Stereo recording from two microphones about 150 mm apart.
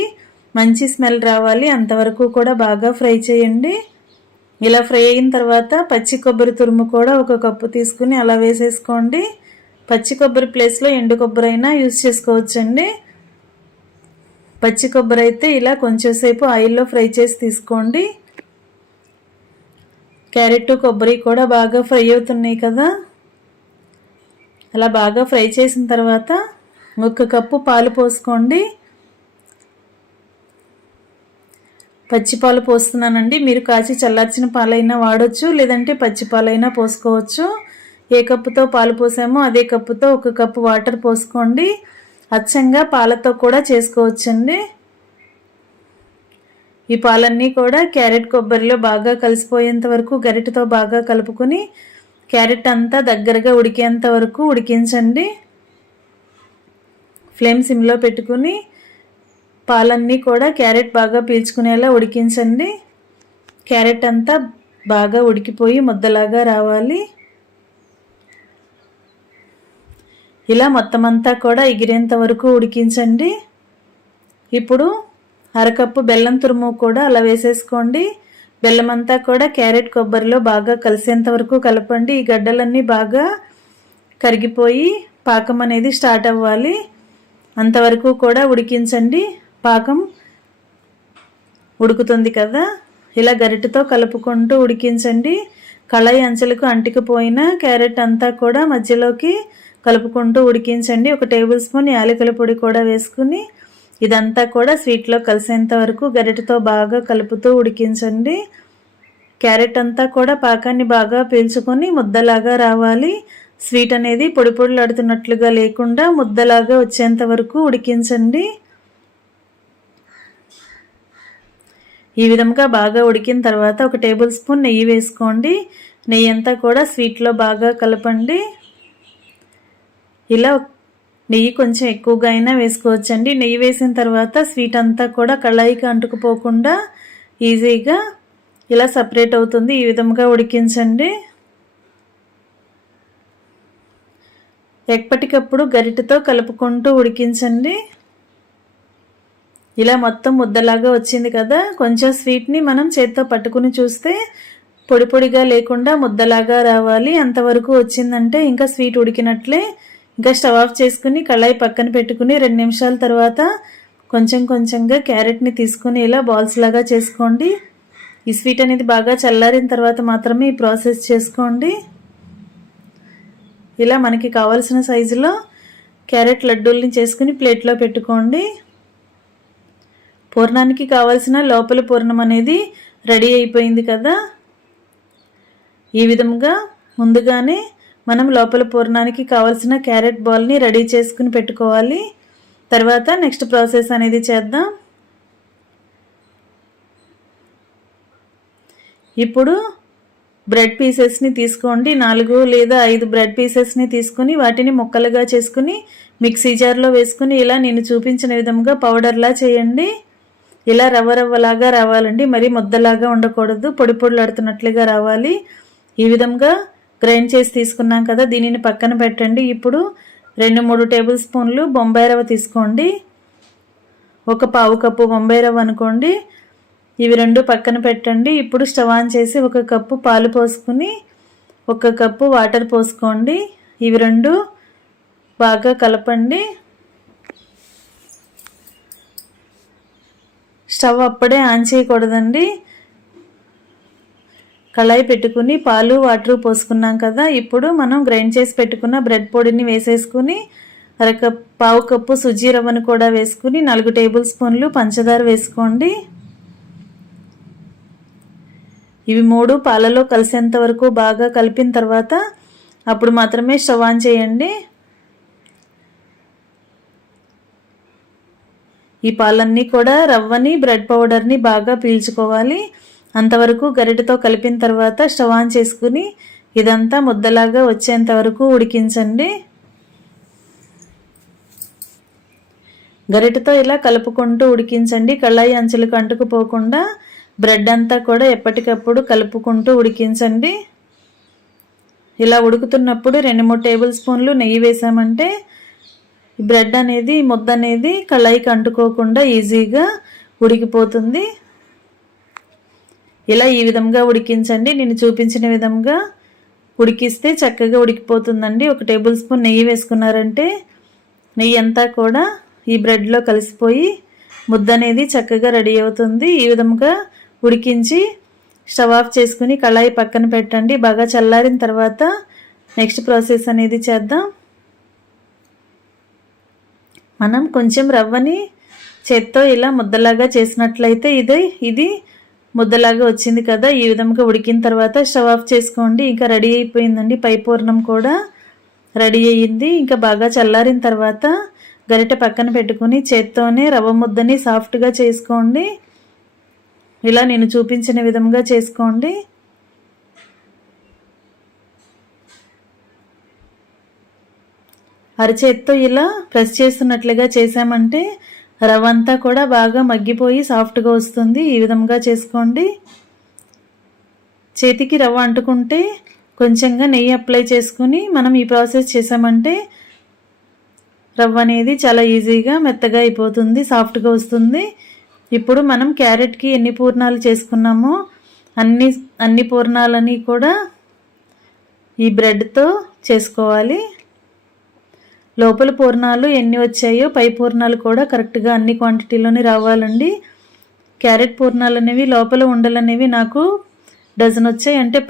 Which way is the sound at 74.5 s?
25° left (ahead or behind).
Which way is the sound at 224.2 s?
20° left (ahead or behind).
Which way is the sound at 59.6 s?
20° left (ahead or behind).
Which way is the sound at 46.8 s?
25° left (ahead or behind).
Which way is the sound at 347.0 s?
20° left (ahead or behind).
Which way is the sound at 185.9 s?
20° left (ahead or behind).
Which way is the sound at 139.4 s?
15° left (ahead or behind).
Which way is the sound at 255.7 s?
20° left (ahead or behind).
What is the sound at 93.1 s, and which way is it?
Speech, 20° left (ahead or behind).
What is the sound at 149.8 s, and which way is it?
Speech, 20° left (ahead or behind).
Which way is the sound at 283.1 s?
25° left (ahead or behind).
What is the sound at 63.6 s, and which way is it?
A woman's voice, 40° left (ahead or behind).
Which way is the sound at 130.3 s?
15° left (ahead or behind).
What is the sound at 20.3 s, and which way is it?
A woman's voice, 25° left (ahead or behind).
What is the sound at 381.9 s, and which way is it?
A woman's voice, 20° left (ahead or behind).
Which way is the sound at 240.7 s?
20° left (ahead or behind).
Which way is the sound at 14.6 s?
25° left (ahead or behind).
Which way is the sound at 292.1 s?
25° left (ahead or behind).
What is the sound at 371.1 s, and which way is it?
Speech, 20° left (ahead or behind).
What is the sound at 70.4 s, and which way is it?
A woman's voice, 25° left (ahead or behind).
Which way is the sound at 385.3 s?
20° left (ahead or behind).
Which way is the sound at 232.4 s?
15° left (ahead or behind).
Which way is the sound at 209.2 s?
20° left (ahead or behind).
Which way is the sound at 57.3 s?
25° left (ahead or behind).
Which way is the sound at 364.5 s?
20° left (ahead or behind).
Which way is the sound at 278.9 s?
20° left (ahead or behind).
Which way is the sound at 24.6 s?
25° left (ahead or behind).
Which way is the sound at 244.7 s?
20° left (ahead or behind).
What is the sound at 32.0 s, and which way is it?
A woman's voice, 25° left (ahead or behind).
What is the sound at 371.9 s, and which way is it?
A woman's voice, 20° left (ahead or behind).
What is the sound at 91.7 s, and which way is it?
A woman's voice, 20° left (ahead or behind).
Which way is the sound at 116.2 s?
15° left (ahead or behind).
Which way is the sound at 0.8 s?
30° left (ahead or behind).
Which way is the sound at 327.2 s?
15° left (ahead or behind).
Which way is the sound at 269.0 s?
20° left (ahead or behind).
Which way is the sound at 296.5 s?
20° left (ahead or behind).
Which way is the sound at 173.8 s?
20° left (ahead or behind).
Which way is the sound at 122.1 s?
15° left (ahead or behind).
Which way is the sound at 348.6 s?
20° left (ahead or behind).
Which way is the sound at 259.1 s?
20° left (ahead or behind).